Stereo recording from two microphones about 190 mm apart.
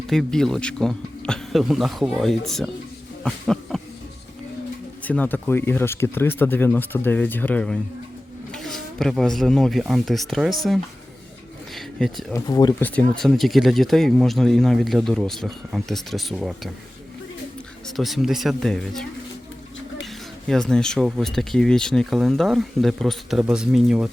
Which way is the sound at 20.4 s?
5° left (ahead or behind).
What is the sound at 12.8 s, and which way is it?
Speech, 5° left (ahead or behind).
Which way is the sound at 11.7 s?
Centre (ahead or behind).